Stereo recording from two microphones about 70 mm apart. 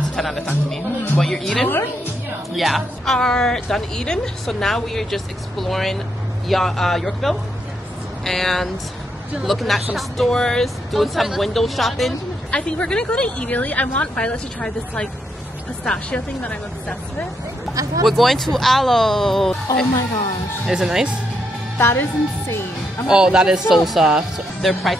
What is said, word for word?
ten out of ten to me. What, you're eating? Yeah. Are done eating, so now we are just exploring uh, Yorkville and looking at some stores, doing oh, sorry, some window shopping. I think we're gonna go to Eataly. I want Violet to try this like pistachio thing that I'm obsessed with. We're going to Alo. Oh my gosh. Is it nice? That is insane. I'm oh, that is so soft. Their price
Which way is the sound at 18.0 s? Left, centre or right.
Centre.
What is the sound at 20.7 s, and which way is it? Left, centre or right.
Speech, centre.